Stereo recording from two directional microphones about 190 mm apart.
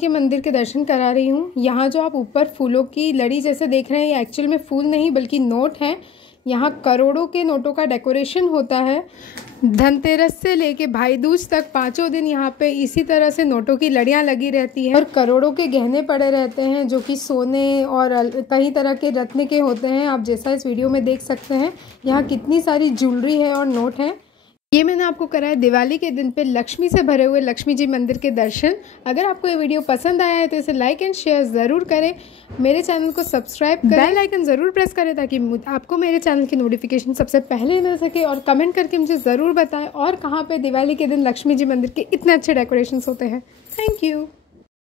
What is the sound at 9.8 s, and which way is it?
A woman's voice, 55° left (ahead or behind).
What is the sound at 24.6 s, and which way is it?
A woman's voice, 45° left (ahead or behind).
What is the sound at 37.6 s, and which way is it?
Speech, 25° left (ahead or behind).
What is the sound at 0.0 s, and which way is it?
A woman's voice, 35° left (ahead or behind).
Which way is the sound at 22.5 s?
25° left (ahead or behind).